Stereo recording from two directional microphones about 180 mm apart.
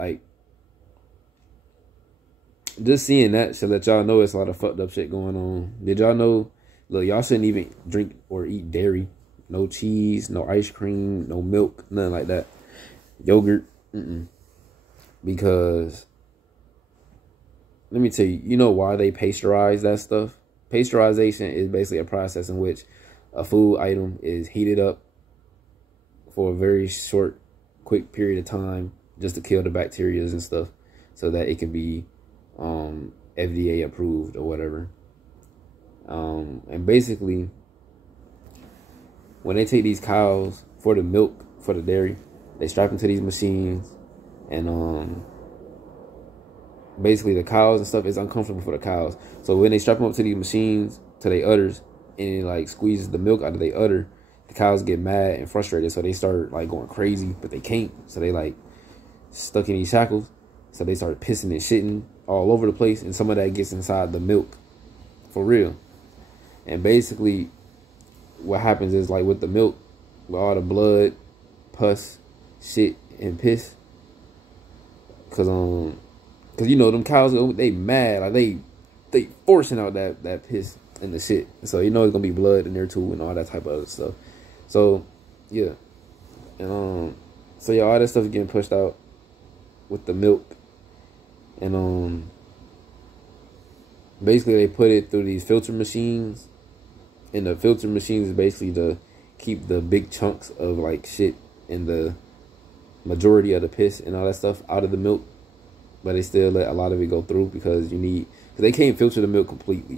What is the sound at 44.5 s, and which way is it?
Speech, 15° left (ahead or behind).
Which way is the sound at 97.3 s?
15° left (ahead or behind).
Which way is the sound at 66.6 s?
15° left (ahead or behind).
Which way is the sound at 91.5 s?
15° left (ahead or behind).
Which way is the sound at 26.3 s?
15° left (ahead or behind).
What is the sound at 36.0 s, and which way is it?
Speech, 15° left (ahead or behind).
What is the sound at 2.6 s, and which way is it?
Speech, 15° left (ahead or behind).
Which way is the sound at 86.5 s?
15° left (ahead or behind).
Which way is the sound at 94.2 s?
10° left (ahead or behind).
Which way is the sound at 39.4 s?
15° left (ahead or behind).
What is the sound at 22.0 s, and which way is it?
Speech, 15° left (ahead or behind).